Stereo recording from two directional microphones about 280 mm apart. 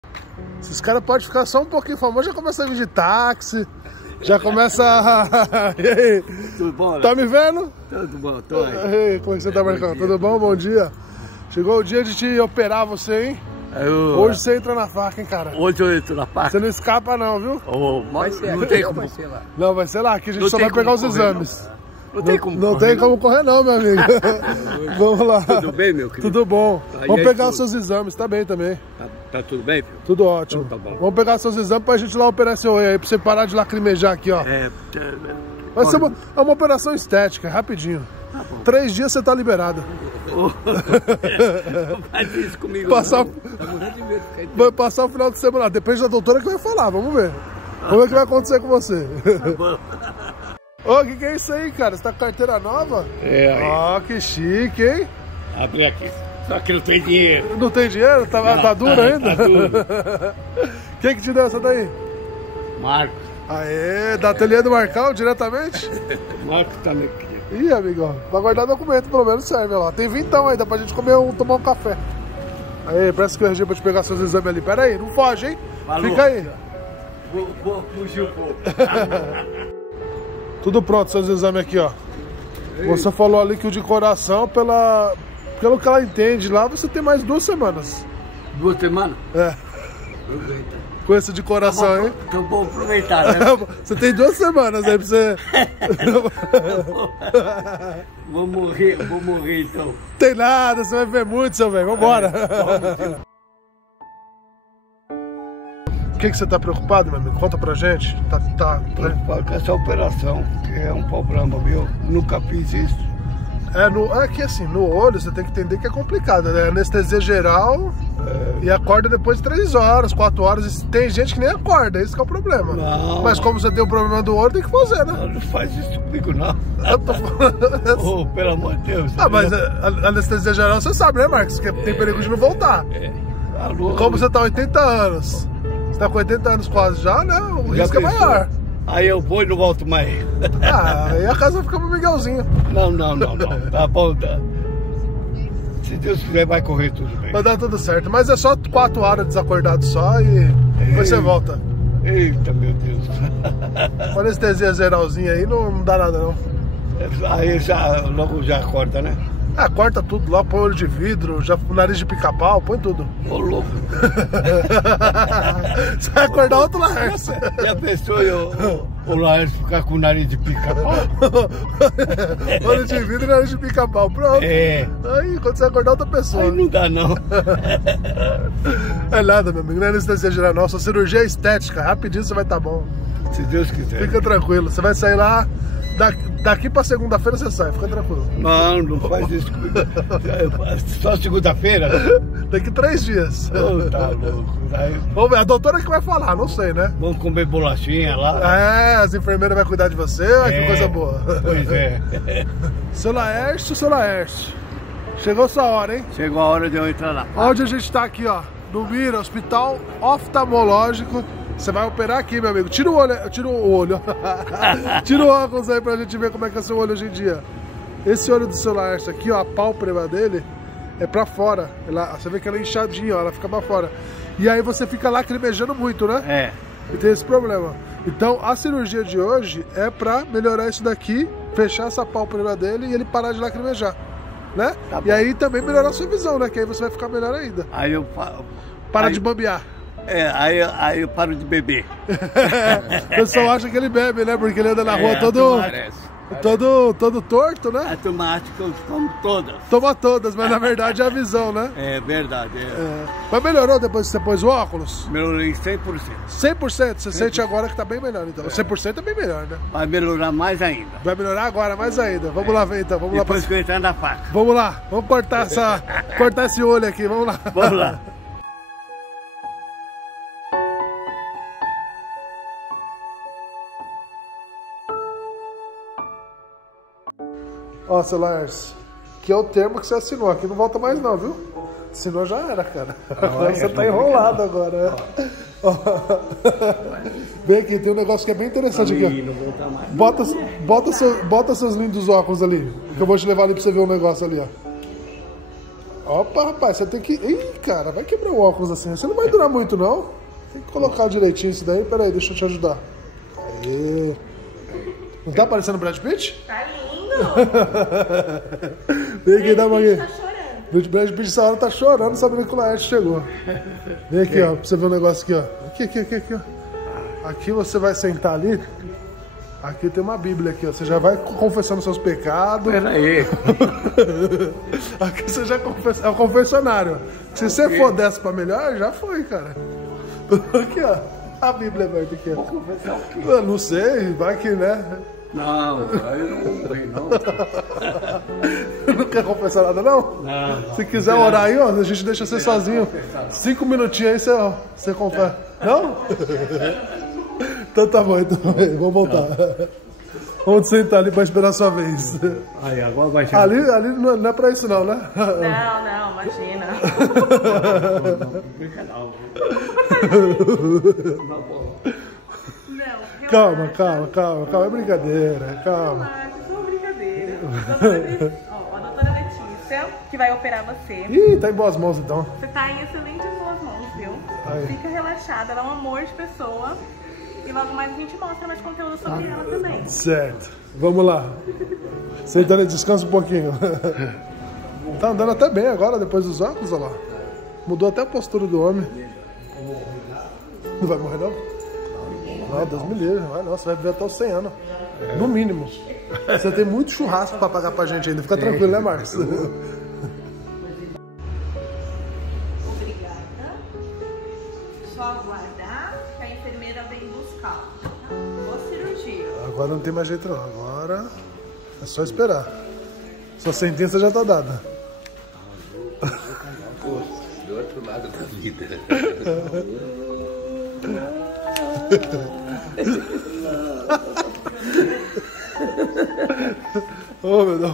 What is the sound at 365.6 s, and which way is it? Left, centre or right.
Snicker, centre.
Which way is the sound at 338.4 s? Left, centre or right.
Centre.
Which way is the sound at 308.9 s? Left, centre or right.
Centre.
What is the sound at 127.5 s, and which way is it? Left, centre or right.
A man's voice, centre.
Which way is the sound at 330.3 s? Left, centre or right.
Centre.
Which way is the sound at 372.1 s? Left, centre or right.
Centre.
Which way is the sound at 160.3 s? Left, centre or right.
Centre.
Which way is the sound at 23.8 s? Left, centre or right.
Centre.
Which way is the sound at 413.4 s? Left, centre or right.
Centre.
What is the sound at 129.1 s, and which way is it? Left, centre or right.
A man's voice, centre.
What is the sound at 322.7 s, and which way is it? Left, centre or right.
Speech, centre.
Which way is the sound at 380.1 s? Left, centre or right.
Centre.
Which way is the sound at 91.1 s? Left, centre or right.
Centre.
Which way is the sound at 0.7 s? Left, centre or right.
Centre.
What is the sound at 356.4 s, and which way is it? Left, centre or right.
Speech, centre.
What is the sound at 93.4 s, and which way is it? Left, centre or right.
Speech, centre.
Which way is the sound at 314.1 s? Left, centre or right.
Centre.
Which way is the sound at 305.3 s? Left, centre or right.
Centre.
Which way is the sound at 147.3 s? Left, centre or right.
Centre.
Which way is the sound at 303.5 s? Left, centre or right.
Centre.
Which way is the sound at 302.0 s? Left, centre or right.
Centre.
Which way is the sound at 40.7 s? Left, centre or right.
Centre.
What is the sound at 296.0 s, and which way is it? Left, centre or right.
A woman's voice, centre.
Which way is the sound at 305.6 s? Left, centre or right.
Centre.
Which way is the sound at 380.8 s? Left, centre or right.
Centre.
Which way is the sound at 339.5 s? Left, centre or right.
Centre.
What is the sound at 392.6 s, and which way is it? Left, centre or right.
A woman's voice, centre.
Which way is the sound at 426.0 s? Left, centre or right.
Centre.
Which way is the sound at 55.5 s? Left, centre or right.
Right.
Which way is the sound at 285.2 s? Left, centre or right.
Centre.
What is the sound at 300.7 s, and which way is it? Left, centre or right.
Speech, right.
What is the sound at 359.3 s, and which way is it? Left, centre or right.
A man's voice, centre.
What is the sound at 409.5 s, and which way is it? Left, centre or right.
A man's voice, centre.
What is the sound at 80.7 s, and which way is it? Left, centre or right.
A man's voice, centre.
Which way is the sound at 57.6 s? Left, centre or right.
Centre.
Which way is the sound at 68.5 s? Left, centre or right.
Centre.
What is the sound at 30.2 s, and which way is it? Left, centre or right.
Speech, centre.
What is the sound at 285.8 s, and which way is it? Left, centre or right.
A man's voice, centre.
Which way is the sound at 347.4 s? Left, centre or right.
Centre.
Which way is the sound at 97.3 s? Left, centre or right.
Centre.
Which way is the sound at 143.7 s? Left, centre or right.
Centre.